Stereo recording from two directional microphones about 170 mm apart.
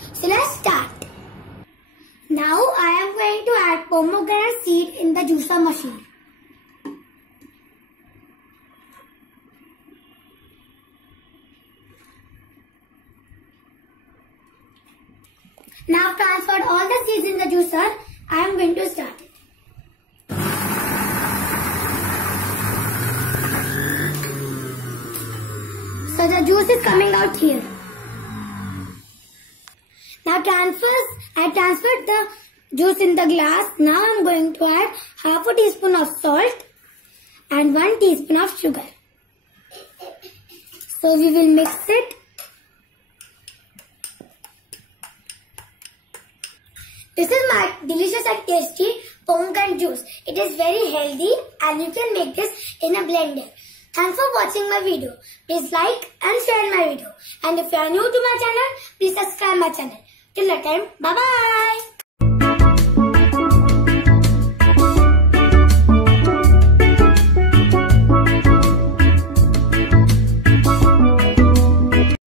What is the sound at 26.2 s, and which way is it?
A woman's voice, 55° left (ahead or behind).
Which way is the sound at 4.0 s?
50° left (ahead or behind).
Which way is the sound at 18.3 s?
45° left (ahead or behind).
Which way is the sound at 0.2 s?
50° left (ahead or behind).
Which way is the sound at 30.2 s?
40° left (ahead or behind).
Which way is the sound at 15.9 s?
55° left (ahead or behind).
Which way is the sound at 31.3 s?
55° left (ahead or behind).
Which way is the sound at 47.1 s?
25° left (ahead or behind).